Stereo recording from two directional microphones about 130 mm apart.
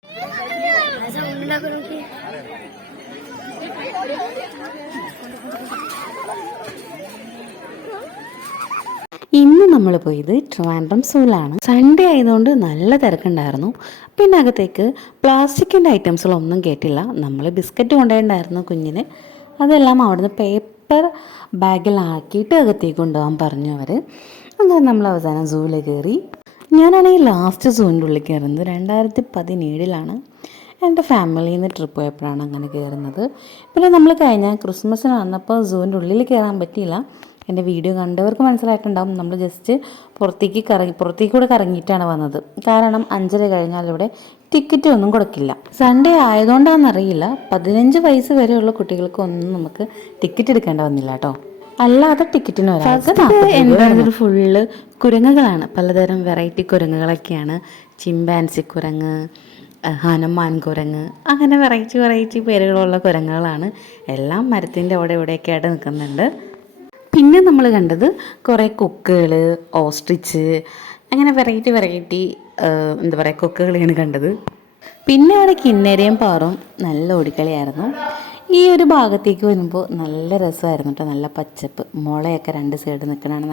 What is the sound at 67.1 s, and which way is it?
A woman's voice, 85° left.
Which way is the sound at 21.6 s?
45° left (ahead or behind).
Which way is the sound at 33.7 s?
50° left (ahead or behind).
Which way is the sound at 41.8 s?
35° left (ahead or behind).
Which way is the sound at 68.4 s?
45° left (ahead or behind).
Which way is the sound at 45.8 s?
50° left (ahead or behind).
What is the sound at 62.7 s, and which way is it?
Speech, 60° left (ahead or behind).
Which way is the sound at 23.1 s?
55° left (ahead or behind).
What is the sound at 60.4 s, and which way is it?
A woman's voice, 60° left (ahead or behind).